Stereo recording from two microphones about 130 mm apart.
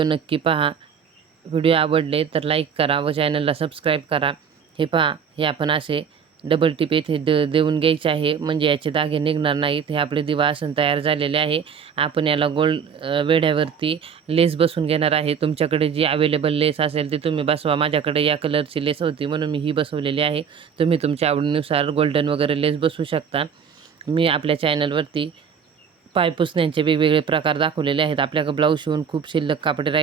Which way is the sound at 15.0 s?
50° right (ahead or behind).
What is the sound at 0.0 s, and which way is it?
Speech, 40° right (ahead or behind).